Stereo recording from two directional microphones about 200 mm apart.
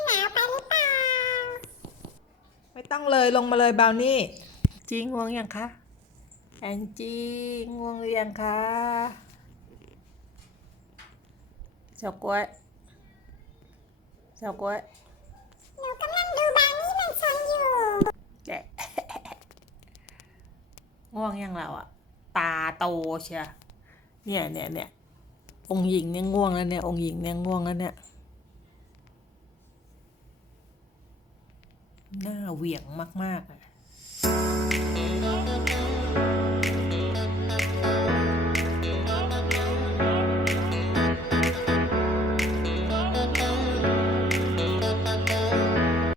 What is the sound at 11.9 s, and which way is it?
Speech, 10° right (ahead or behind).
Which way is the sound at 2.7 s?
25° left (ahead or behind).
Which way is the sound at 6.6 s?
30° left (ahead or behind).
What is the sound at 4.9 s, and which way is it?
Speech, 10° left (ahead or behind).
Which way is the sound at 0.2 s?
20° left (ahead or behind).